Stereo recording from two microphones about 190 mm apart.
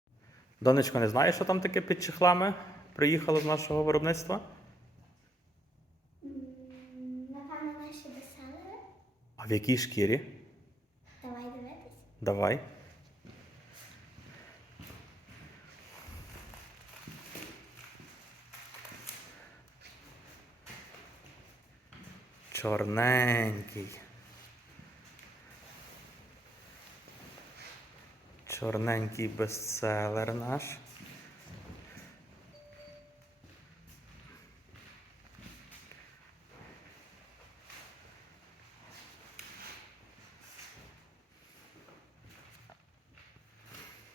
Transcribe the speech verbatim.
Донечко, не знаєш, що там таке під чехлами приїхало з нашого виробництва? Напевно, наші бестселери. А в якій шкірі? Давай дивитись. Давай. Чорненький. Чорненький бестселер наш.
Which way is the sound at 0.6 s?
20° left (ahead or behind).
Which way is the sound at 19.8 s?
60° right (ahead or behind).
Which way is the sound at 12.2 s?
15° left (ahead or behind).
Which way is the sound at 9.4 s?
20° left (ahead or behind).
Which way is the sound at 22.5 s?
10° left (ahead or behind).